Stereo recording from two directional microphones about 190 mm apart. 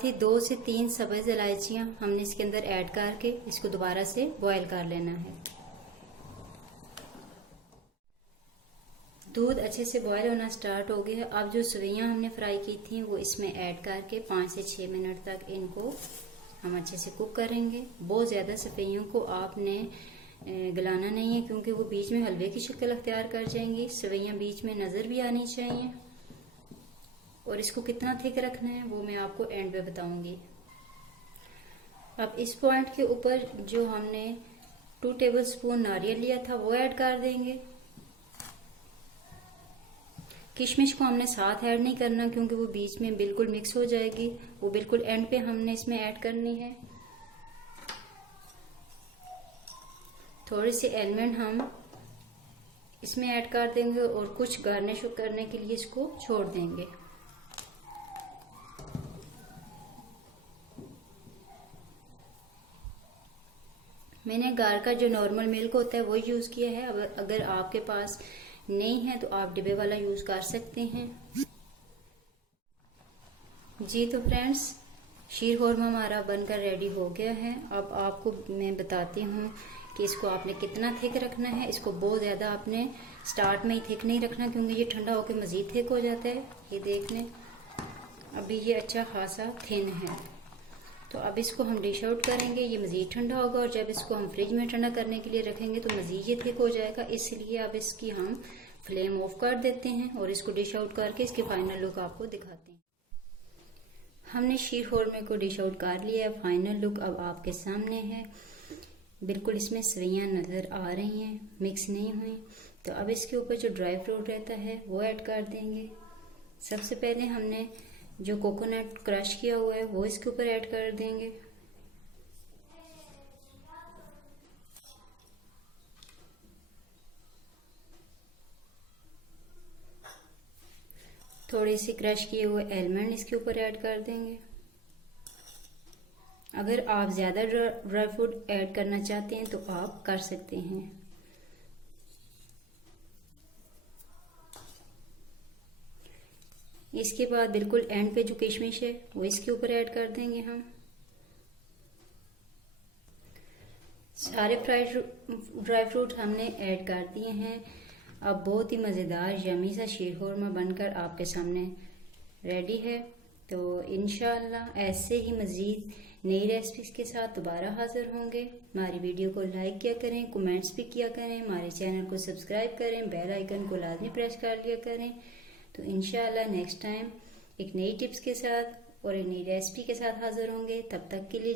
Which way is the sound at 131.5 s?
55° right (ahead or behind).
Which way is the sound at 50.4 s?
55° right (ahead or behind).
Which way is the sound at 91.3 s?
55° right (ahead or behind).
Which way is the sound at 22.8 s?
55° right (ahead or behind).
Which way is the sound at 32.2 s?
50° right (ahead or behind).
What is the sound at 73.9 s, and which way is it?
A woman's voice, 50° right (ahead or behind).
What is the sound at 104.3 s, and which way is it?
A woman's voice, 50° right (ahead or behind).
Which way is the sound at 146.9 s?
55° right (ahead or behind).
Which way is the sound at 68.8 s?
55° right (ahead or behind).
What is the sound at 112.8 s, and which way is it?
A woman's voice, 55° right (ahead or behind).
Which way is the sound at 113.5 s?
50° right (ahead or behind).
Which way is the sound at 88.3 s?
55° right (ahead or behind).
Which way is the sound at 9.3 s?
55° right (ahead or behind).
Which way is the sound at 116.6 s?
55° right (ahead or behind).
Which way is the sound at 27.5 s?
55° right (ahead or behind).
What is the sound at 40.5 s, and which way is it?
A woman's voice, 55° right (ahead or behind).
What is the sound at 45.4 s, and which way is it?
A woman's voice, 55° right (ahead or behind).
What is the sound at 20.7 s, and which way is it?
A woman's voice, 55° right (ahead or behind).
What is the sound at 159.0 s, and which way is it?
A woman's voice, 50° right (ahead or behind).